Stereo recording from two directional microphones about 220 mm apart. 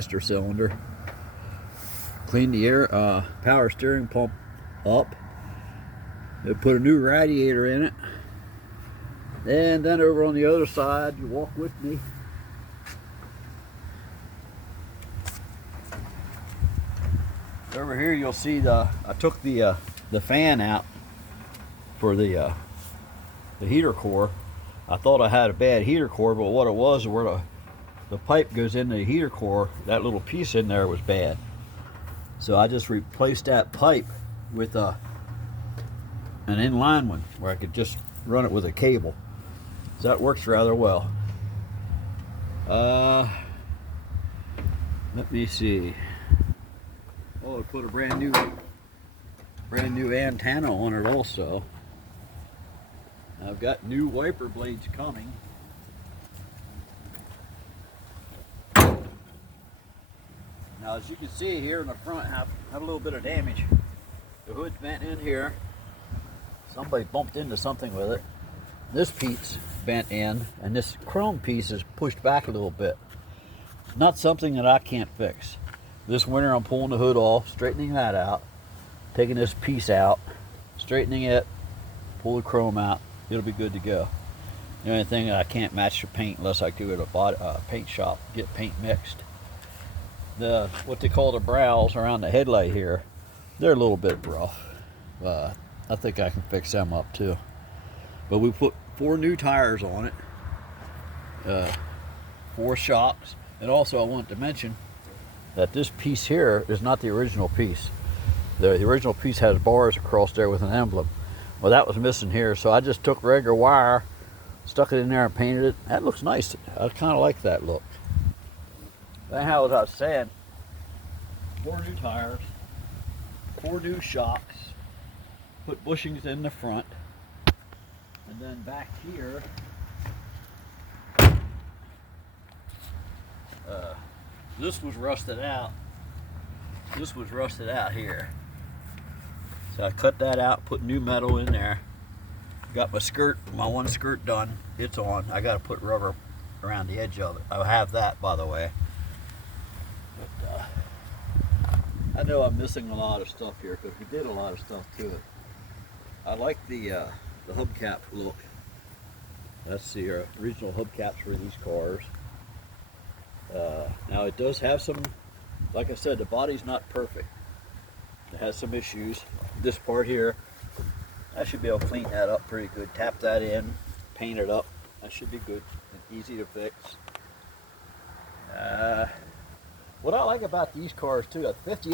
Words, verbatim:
cylinder. Clean the air uh, power steering pump up. They put a new radiator in it. And then over on the other side, you walk with me. Over here you'll see the I took the uh, the fan out for the uh, the heater core. I thought I had a bad heater core, but what it was, where the the pipe goes into the heater core, that little piece in there was bad. So I just replaced that pipe with a an inline one where I could just run it with a cable. So that works rather well. Uh, let me see. Oh, I put a brand new, brand new antenna on it also. I've got new wiper blades coming. Now, as you can see here in the front, I have, have a little bit of damage. The hood's bent in here. Somebody bumped into something with it. This piece bent in, and this chrome piece is pushed back a little bit. Not something that I can't fix. This winter I'm pulling the hood off, straightening that out, taking this piece out, straightening it, pull the chrome out, it'll be good to go. The only thing that I can't match the paint unless I go to a body, uh, paint shop, get paint mixed. The what they call the brows around the headlight here, they're a little bit rough. Uh, I think I can fix them up too. But we put four new tires on it, uh, four shocks, and also I want to mention that this piece here is not the original piece. The, the original piece has bars across there with an emblem. Well, that was missing here, so I just took regular wire, stuck it in there and painted it. That looks nice. I kind of like that look. Anyhow, as I was saying, four new tires, four new shocks, put bushings in the front, and then back here, uh, this was rusted out. This was rusted out here. So I cut that out, put new metal in there. Got my skirt, my one skirt done. It's on. I got to put rubber around the edge of it. I have that, by the way. But uh, I know I'm missing a lot of stuff here because we did a lot of stuff to it. I like the uh, the hubcap look. That's the uh, original hubcaps for these cars. Uh, now it does have some, like I said, the body's not perfect. It has some issues. This part here, I should be able to clean that up pretty good. Tap that in, paint it up. That should be good and easy to fix. Uh, what I like about these cars too, a fifty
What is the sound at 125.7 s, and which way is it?
Speech, 50° left (ahead or behind).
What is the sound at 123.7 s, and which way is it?
Speech, 35° left (ahead or behind).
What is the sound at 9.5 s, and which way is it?
Speech, 20° right (ahead or behind).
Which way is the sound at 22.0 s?
35° left (ahead or behind).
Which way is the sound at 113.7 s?
15° right (ahead or behind).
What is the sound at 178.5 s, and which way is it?
Speech, 50° left (ahead or behind).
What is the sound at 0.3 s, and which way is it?
Speech, 40° right (ahead or behind).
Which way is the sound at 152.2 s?
45° left (ahead or behind).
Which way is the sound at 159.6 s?
55° left (ahead or behind).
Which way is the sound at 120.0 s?
Centre (ahead or behind).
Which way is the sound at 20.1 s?
40° left (ahead or behind).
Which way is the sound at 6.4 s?
40° right (ahead or behind).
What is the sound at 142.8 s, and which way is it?
Speech, 30° left (ahead or behind).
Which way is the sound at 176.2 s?
45° left (ahead or behind).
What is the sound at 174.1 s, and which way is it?
Insect, 30° left (ahead or behind).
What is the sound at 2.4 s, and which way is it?
Speech, 40° right (ahead or behind).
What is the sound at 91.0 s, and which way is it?
Speech, 25° right (ahead or behind).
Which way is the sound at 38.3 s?
35° left (ahead or behind).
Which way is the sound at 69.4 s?
25° right (ahead or behind).